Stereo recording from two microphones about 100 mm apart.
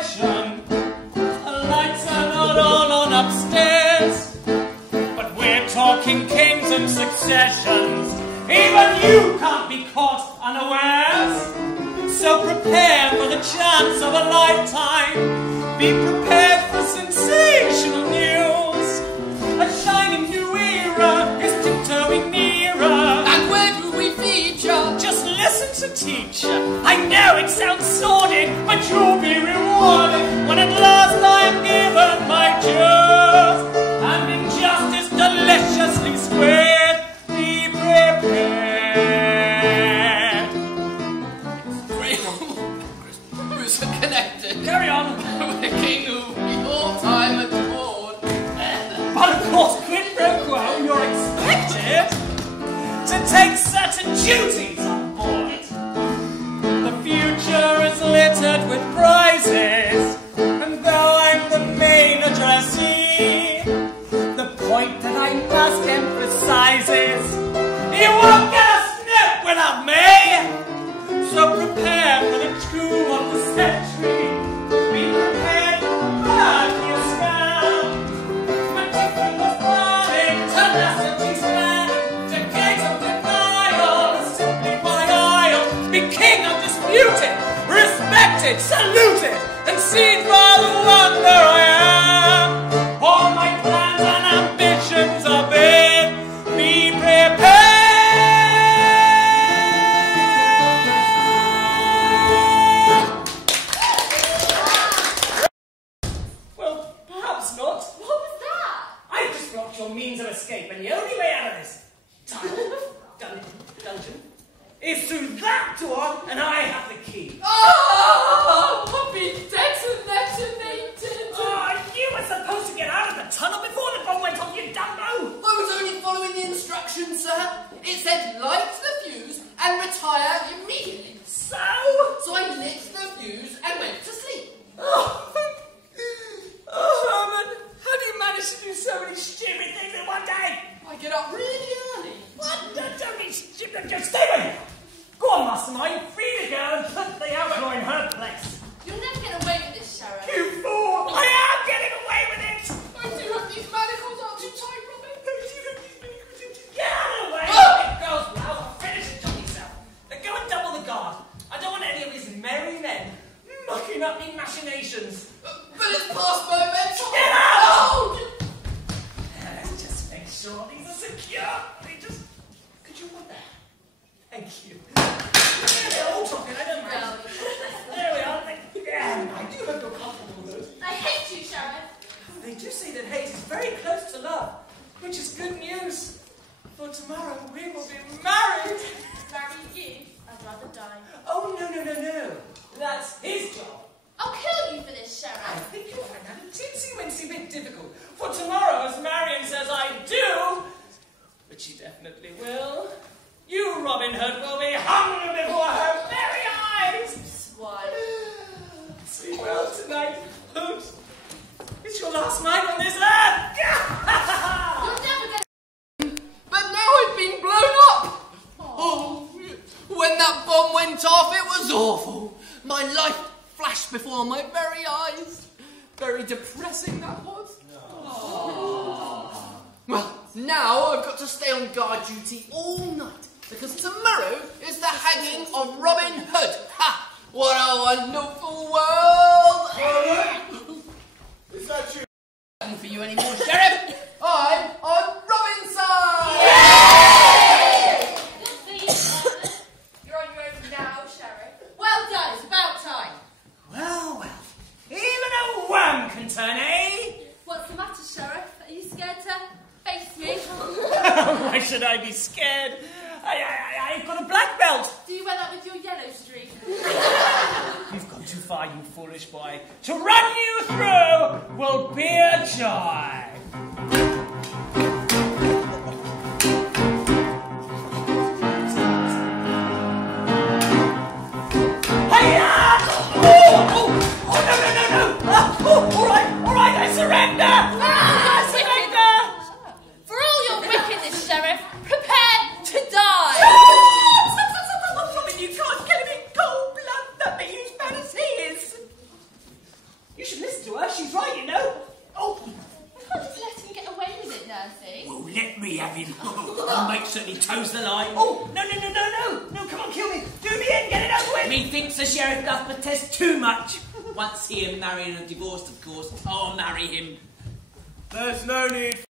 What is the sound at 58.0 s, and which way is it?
Music, 5° right (ahead or behind).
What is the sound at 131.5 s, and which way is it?
Speech, 20° left (ahead or behind).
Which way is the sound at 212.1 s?
10° left (ahead or behind).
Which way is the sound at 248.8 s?
90° right.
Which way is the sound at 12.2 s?
Centre (ahead or behind).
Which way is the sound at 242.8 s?
Centre (ahead or behind).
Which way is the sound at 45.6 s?
10° right (ahead or behind).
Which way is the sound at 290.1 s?
5° left (ahead or behind).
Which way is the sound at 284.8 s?
25° right (ahead or behind).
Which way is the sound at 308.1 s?
20° right (ahead or behind).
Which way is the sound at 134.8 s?
25° left (ahead or behind).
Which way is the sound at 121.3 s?
20° left (ahead or behind).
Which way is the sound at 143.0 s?
45° left (ahead or behind).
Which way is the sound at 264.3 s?
15° left (ahead or behind).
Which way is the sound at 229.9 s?
15° right (ahead or behind).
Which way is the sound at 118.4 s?
25° right (ahead or behind).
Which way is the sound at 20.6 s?
5° right (ahead or behind).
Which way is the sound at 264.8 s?
20° right (ahead or behind).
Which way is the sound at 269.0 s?
5° left (ahead or behind).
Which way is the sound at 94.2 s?
Centre (ahead or behind).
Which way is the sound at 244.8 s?
15° left (ahead or behind).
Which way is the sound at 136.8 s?
40° left (ahead or behind).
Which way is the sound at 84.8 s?
Centre (ahead or behind).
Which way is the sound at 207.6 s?
5° right (ahead or behind).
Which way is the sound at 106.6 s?
5° left (ahead or behind).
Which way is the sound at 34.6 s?
Centre (ahead or behind).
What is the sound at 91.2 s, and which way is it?
Music, 10° left (ahead or behind).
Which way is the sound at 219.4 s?
5° right (ahead or behind).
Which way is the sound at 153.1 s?
5° right (ahead or behind).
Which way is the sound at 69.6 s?
Centre (ahead or behind).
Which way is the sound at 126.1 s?
20° right (ahead or behind).